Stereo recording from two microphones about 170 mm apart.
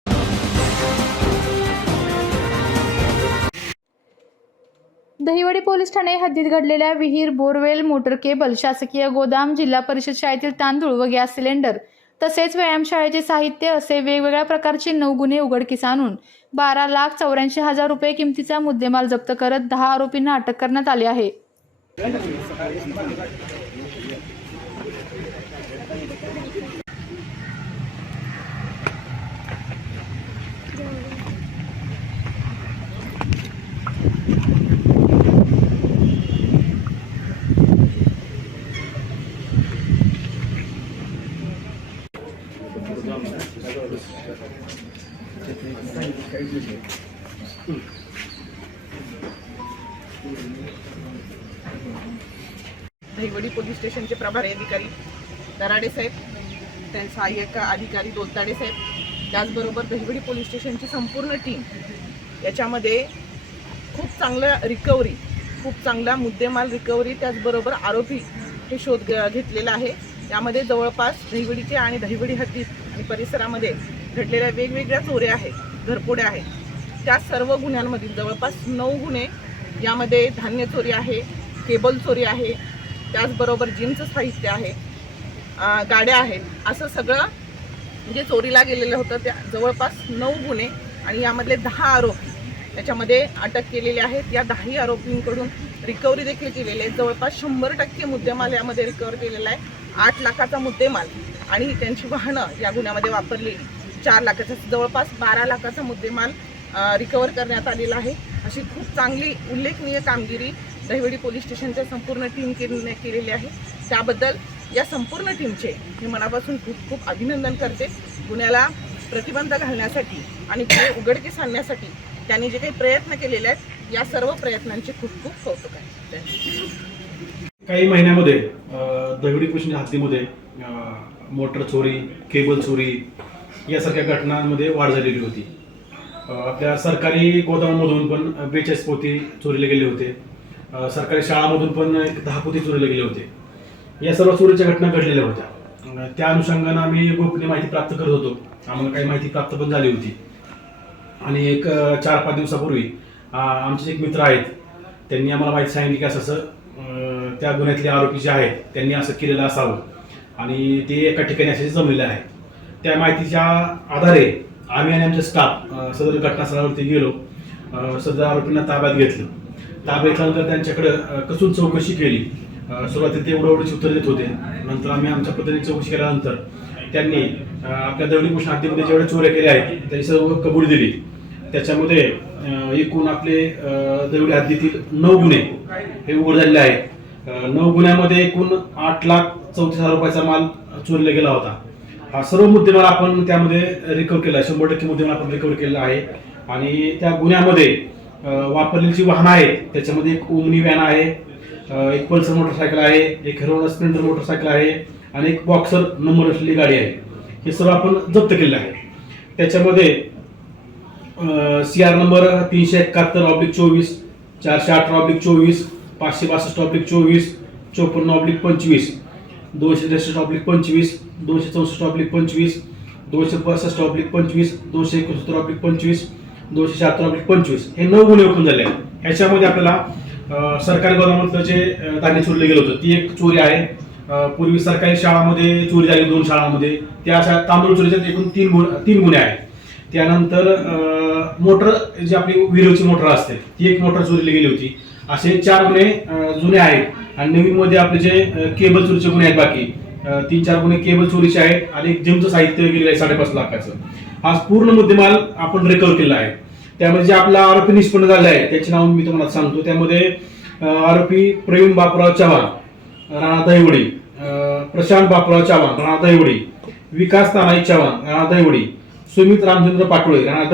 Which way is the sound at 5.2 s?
20° left (ahead or behind).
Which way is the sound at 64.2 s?
25° left (ahead or behind).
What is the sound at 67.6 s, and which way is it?
Speech, 25° left (ahead or behind).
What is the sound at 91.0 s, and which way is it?
Speech, 25° left (ahead or behind).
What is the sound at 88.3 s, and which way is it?
Speech, 30° left (ahead or behind).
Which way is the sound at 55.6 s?
25° left (ahead or behind).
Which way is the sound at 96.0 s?
25° left (ahead or behind).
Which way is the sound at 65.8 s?
25° left (ahead or behind).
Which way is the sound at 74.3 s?
20° left (ahead or behind).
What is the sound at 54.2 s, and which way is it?
A woman's voice, 25° left (ahead or behind).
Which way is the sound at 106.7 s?
30° left (ahead or behind).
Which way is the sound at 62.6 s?
25° left (ahead or behind).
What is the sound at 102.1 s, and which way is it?
Speech, 25° left (ahead or behind).